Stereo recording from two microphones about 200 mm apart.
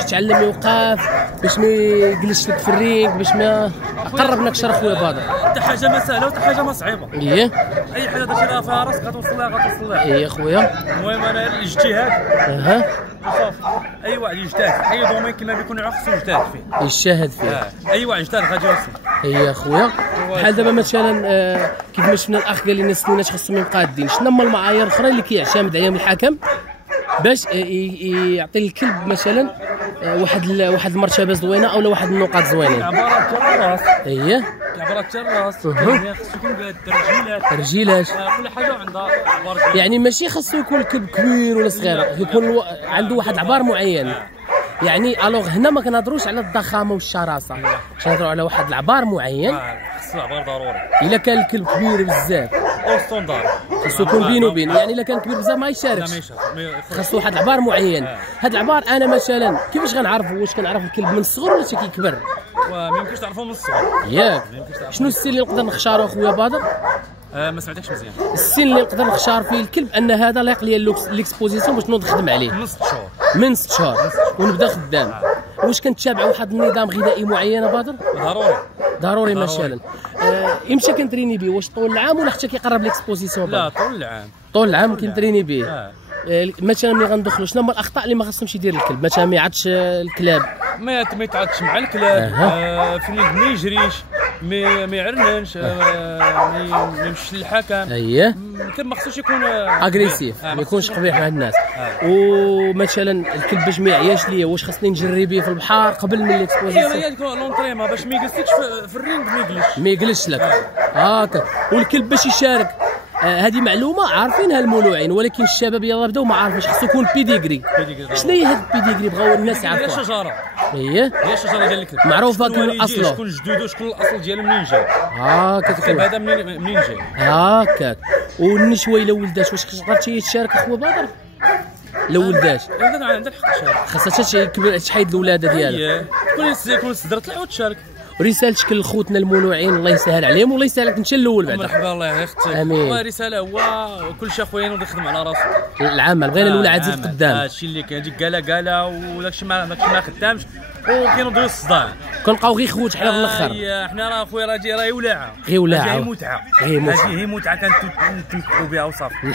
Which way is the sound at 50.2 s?
Centre (ahead or behind).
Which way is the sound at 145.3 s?
55° right (ahead or behind).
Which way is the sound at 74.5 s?
25° right (ahead or behind).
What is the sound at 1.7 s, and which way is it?
Speech, 15° right (ahead or behind).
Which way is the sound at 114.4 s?
30° right (ahead or behind).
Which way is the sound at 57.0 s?
30° right (ahead or behind).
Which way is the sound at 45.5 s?
25° right (ahead or behind).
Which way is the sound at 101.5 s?
60° right (ahead or behind).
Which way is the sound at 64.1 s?
30° right (ahead or behind).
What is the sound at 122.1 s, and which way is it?
Speech, 30° right (ahead or behind).